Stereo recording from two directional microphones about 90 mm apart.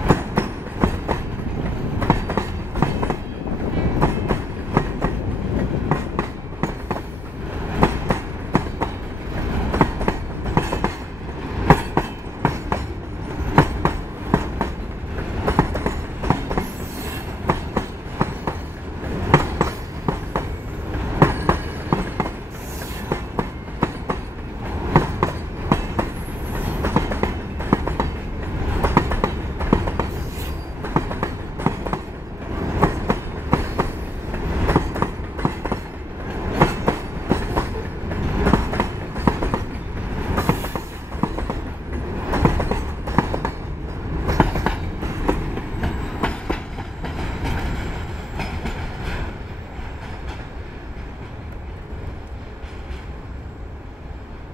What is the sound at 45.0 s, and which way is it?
Train, 30° right (ahead or behind).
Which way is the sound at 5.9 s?
30° right (ahead or behind).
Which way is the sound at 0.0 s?
25° right (ahead or behind).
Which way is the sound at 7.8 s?
30° right (ahead or behind).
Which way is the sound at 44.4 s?
20° right (ahead or behind).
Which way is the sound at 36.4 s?
30° right (ahead or behind).